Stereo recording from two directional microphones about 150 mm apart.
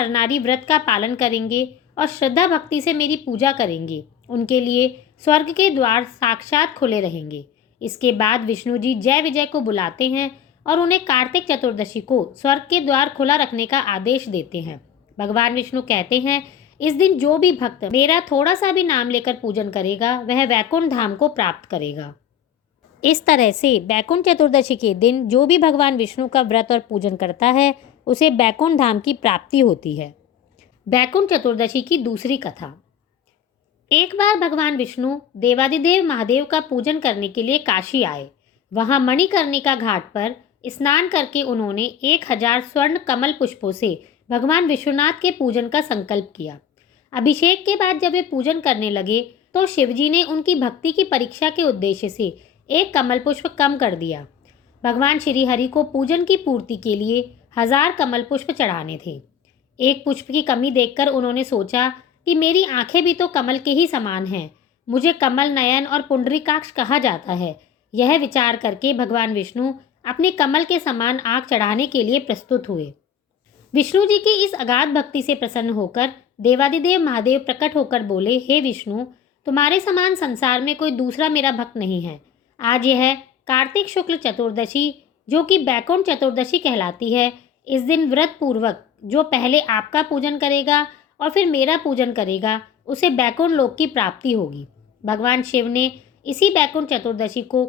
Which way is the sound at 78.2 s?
15° left (ahead or behind).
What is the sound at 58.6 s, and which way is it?
A woman's voice, 20° left (ahead or behind).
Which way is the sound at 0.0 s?
20° left (ahead or behind).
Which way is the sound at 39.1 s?
15° left (ahead or behind).